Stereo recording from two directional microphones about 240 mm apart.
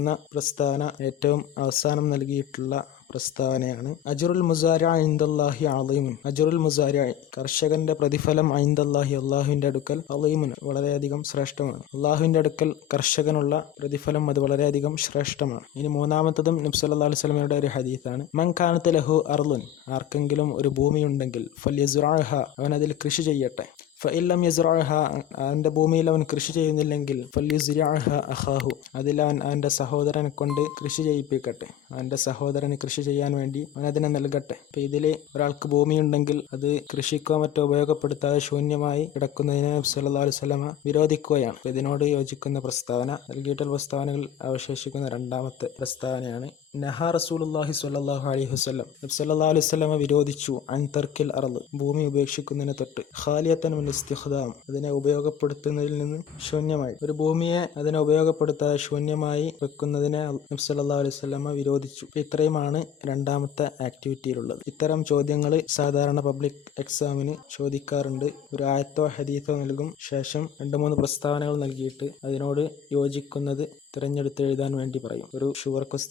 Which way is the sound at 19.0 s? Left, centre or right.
Left.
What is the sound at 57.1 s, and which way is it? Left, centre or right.
A man's voice, left.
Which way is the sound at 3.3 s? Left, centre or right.
Left.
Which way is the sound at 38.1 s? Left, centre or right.
Left.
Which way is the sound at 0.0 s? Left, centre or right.
Left.